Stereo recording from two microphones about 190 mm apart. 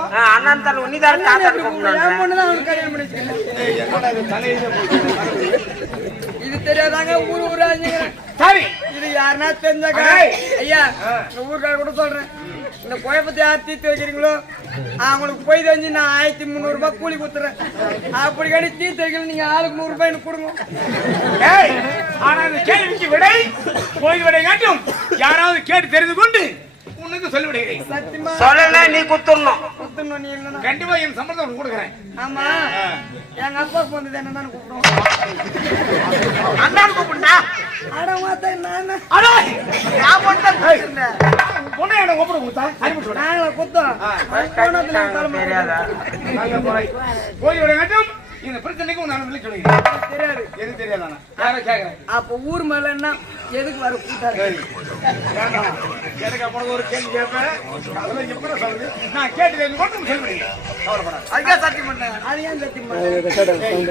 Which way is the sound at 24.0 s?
5° right (ahead or behind).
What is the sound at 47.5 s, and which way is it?
Speech, 5° right (ahead or behind).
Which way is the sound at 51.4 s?
5° right (ahead or behind).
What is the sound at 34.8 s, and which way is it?
A man's voice, centre (ahead or behind).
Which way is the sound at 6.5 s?
5° right (ahead or behind).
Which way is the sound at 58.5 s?
15° left (ahead or behind).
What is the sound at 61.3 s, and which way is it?
Speech, centre (ahead or behind).